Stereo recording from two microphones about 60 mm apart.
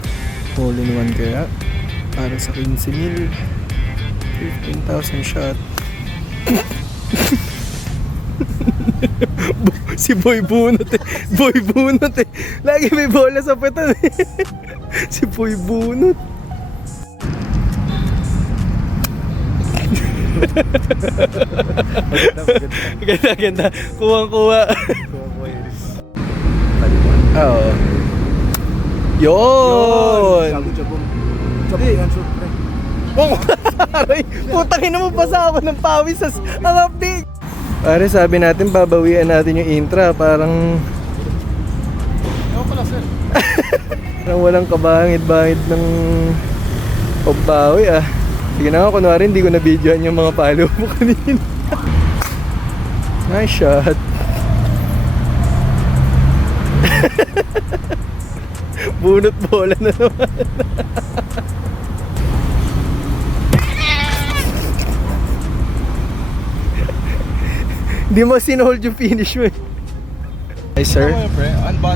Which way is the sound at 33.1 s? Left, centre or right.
Right.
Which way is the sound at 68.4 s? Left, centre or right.
Right.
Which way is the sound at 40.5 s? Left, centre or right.
Right.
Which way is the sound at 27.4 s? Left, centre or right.
Right.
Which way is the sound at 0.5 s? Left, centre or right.
Centre.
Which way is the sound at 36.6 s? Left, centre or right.
Right.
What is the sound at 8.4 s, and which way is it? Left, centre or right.
Vehicle, centre.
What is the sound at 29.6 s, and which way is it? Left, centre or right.
Speech, right.